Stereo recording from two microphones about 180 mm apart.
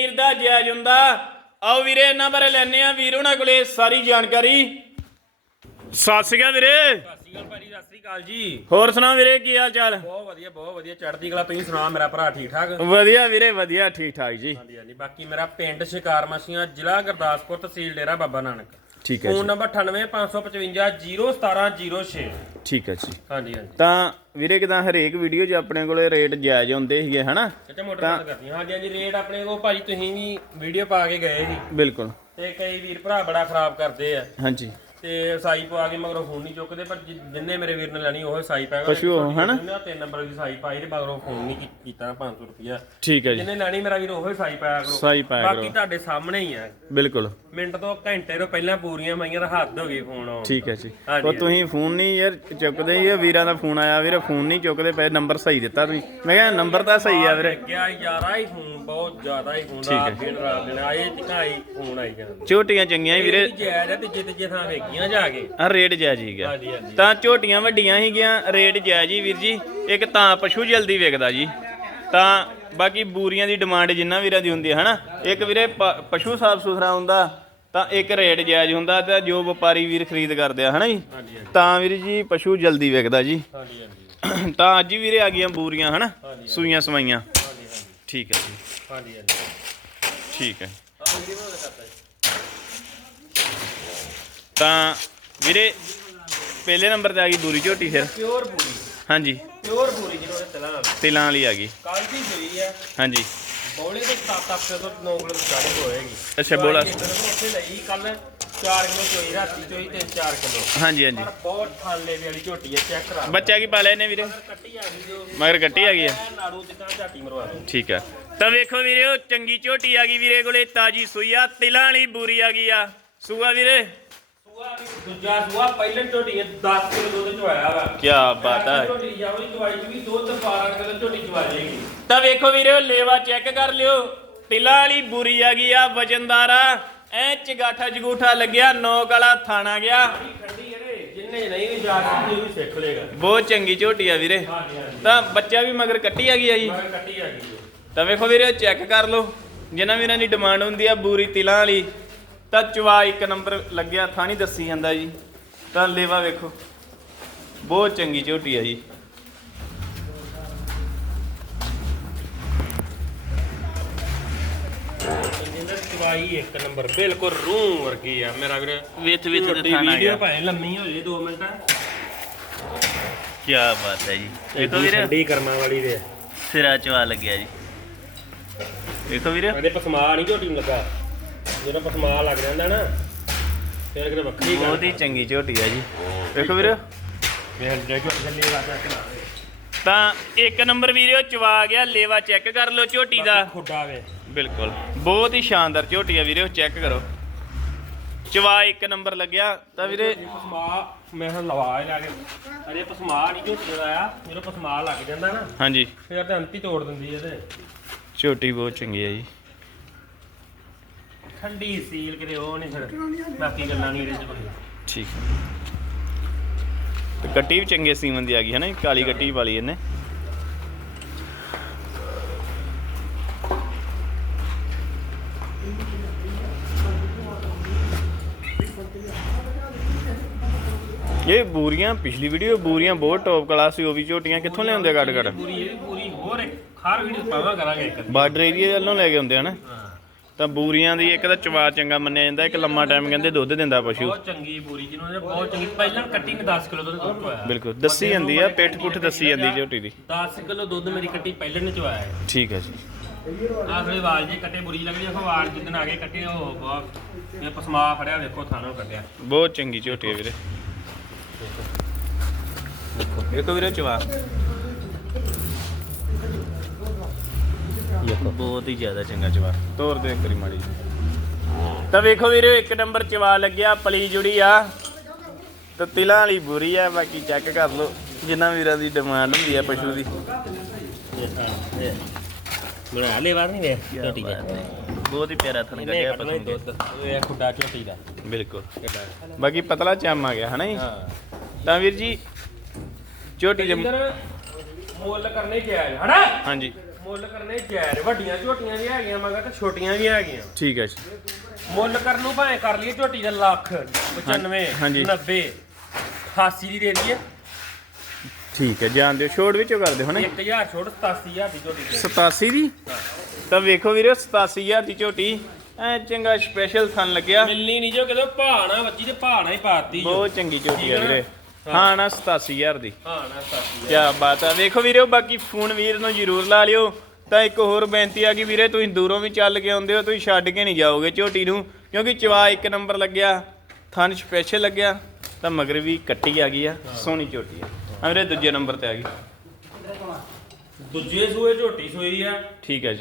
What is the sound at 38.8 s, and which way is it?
Speech, 20° right (ahead or behind).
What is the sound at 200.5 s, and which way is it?
Speech, 25° left (ahead or behind).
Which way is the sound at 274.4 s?
Centre (ahead or behind).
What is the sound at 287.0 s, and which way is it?
Speech, 40° left (ahead or behind).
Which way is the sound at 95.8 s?
45° right (ahead or behind).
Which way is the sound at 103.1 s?
40° right (ahead or behind).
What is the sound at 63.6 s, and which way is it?
Speech, 15° left (ahead or behind).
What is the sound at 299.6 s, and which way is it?
Speech, 5° left (ahead or behind).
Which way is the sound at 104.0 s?
45° right (ahead or behind).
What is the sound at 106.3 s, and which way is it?
Speech, 10° right (ahead or behind).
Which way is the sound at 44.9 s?
20° right (ahead or behind).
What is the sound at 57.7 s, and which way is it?
Speech, 10° left (ahead or behind).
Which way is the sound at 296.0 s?
5° left (ahead or behind).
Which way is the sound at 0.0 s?
10° left (ahead or behind).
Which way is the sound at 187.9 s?
30° right (ahead or behind).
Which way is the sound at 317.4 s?
30° left (ahead or behind).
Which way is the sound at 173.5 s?
5° right (ahead or behind).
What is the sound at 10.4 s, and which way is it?
A man's voice, 5° right (ahead or behind).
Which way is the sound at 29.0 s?
35° right (ahead or behind).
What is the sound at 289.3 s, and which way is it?
Speech, 5° left (ahead or behind).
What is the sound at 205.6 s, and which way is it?
Speech, 10° right (ahead or behind).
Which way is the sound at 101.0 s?
10° right (ahead or behind).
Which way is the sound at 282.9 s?
45° left (ahead or behind).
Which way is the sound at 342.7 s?
10° left (ahead or behind).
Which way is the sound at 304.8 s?
20° right (ahead or behind).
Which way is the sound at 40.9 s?
20° right (ahead or behind).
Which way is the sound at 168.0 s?
10° right (ahead or behind).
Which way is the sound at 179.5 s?
45° right (ahead or behind).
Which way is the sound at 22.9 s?
20° right (ahead or behind).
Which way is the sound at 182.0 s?
50° right (ahead or behind).